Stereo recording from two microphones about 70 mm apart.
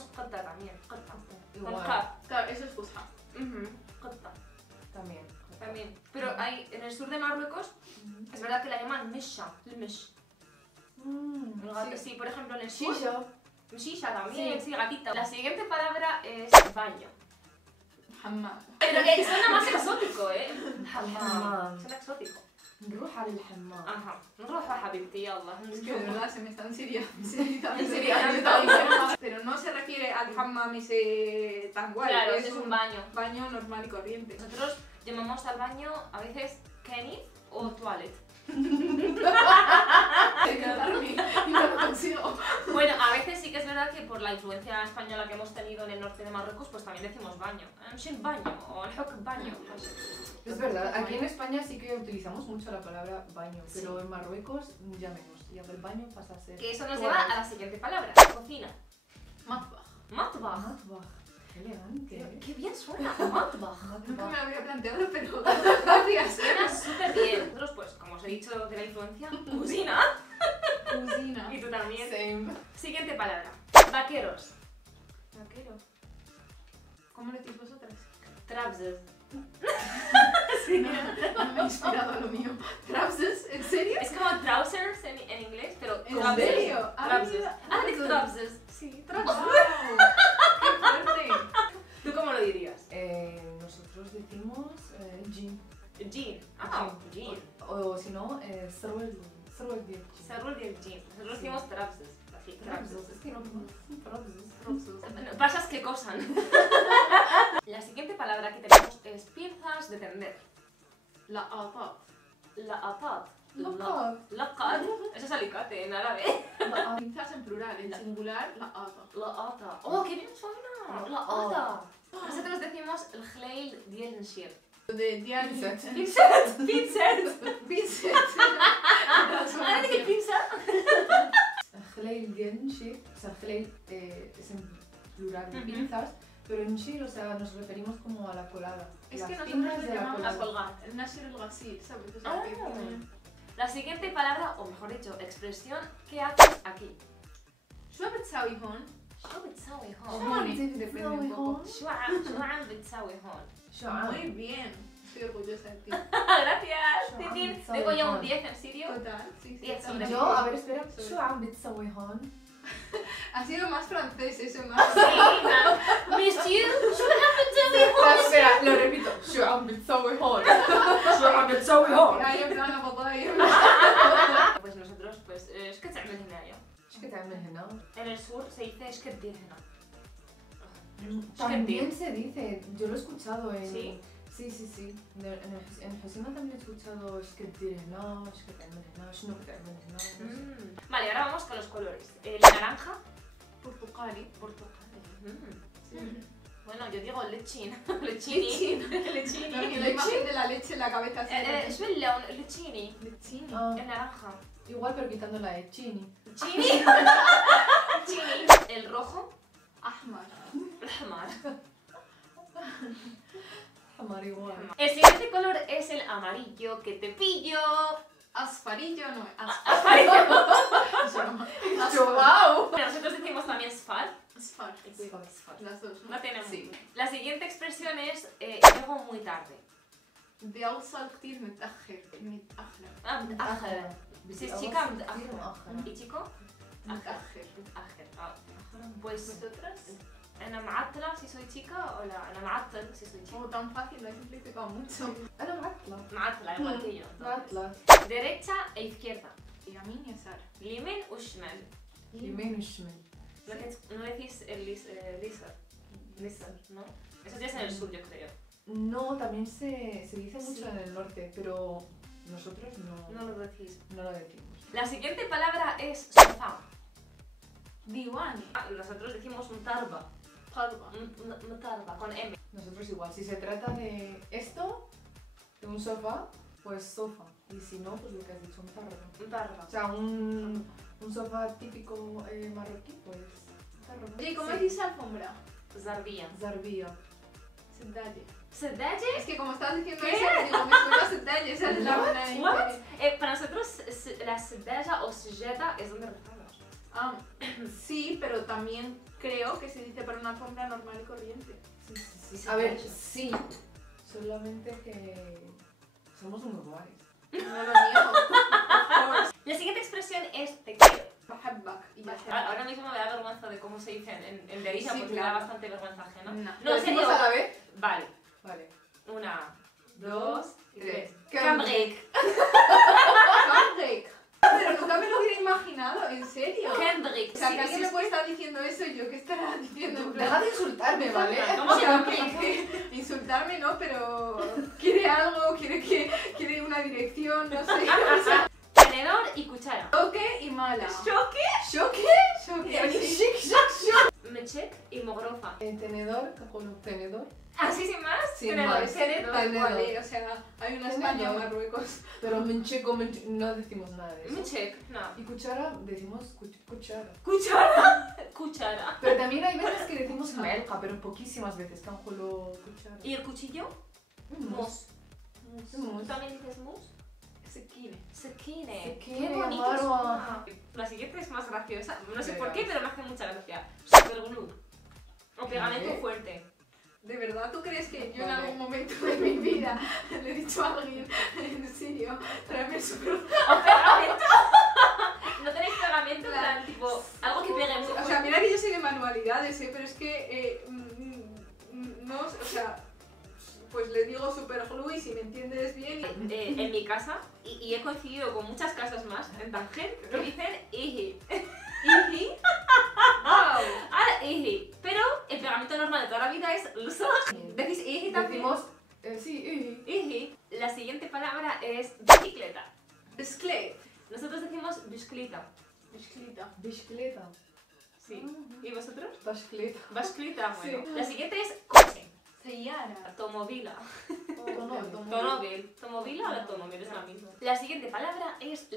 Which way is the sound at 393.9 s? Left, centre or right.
Centre.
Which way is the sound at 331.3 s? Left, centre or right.
Centre.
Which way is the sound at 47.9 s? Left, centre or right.
Centre.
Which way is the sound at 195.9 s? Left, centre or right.
Centre.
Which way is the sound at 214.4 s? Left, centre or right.
Centre.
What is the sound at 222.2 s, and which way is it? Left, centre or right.
A woman's voice, centre.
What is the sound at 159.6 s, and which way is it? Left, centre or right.
A woman's voice, centre.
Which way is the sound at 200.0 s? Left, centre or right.
Centre.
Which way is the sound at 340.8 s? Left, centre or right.
Centre.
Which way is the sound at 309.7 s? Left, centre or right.
Centre.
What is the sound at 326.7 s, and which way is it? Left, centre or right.
Speech, centre.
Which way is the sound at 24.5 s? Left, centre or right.
Centre.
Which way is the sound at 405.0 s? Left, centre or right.
Centre.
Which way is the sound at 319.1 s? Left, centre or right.
Centre.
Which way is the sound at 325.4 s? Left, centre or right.
Centre.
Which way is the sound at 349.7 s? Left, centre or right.
Centre.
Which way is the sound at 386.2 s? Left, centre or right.
Centre.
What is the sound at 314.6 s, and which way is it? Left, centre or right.
A woman's voice, centre.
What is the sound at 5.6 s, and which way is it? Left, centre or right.
A woman's voice, centre.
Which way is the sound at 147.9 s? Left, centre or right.
Centre.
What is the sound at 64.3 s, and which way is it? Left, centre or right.
A woman's voice, centre.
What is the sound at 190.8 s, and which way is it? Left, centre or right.
A woman's voice, centre.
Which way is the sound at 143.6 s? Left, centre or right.
Centre.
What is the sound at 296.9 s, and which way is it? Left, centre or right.
A woman's voice, centre.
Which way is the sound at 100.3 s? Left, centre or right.
Centre.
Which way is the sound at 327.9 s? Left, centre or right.
Centre.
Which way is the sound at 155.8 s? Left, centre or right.
Centre.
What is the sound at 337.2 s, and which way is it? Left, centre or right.
A woman's voice, centre.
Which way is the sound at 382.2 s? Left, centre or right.
Centre.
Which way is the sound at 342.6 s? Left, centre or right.
Centre.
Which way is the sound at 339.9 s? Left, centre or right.
Centre.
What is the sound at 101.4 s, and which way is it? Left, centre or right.
Speech, centre.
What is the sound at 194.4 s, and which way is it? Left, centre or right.
A woman's voice, centre.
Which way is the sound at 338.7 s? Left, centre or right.
Centre.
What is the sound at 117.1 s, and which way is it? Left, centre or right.
Speech, centre.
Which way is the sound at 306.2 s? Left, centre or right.
Centre.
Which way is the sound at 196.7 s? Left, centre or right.
Centre.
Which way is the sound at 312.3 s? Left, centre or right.
Centre.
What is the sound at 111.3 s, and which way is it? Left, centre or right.
A woman's voice, centre.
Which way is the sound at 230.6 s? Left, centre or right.
Left.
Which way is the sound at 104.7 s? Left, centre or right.
Centre.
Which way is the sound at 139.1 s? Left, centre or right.
Centre.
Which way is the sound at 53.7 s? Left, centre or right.
Centre.